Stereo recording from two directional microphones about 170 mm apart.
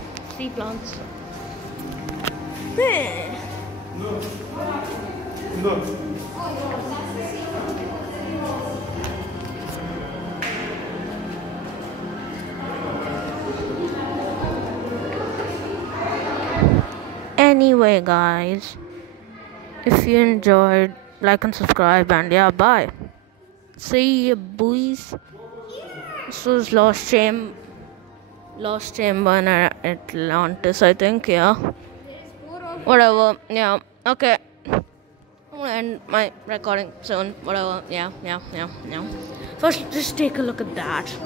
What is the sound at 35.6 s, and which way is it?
A woman's voice, 45° right (ahead or behind).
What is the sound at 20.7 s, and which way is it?
Speech, 65° right (ahead or behind).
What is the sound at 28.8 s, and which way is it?
Speech, 50° right (ahead or behind).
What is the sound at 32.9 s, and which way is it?
Speech, 65° right (ahead or behind).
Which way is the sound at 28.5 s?
30° right (ahead or behind).